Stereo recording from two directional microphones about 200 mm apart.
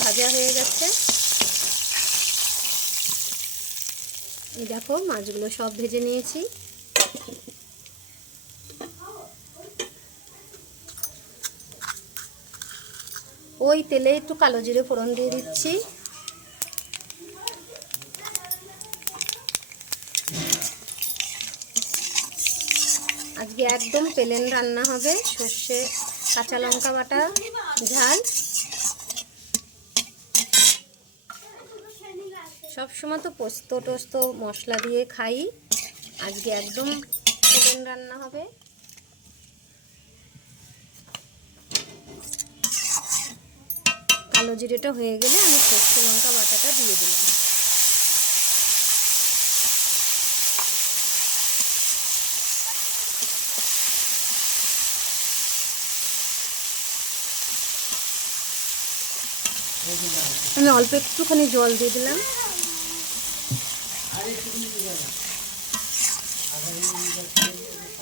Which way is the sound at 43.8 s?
Centre (ahead or behind).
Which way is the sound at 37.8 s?
60° right (ahead or behind).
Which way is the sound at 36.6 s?
10° right (ahead or behind).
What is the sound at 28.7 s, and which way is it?
Cutlery, centre (ahead or behind).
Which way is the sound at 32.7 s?
50° right (ahead or behind).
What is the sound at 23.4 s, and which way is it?
Speech, 55° right (ahead or behind).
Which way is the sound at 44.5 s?
50° right (ahead or behind).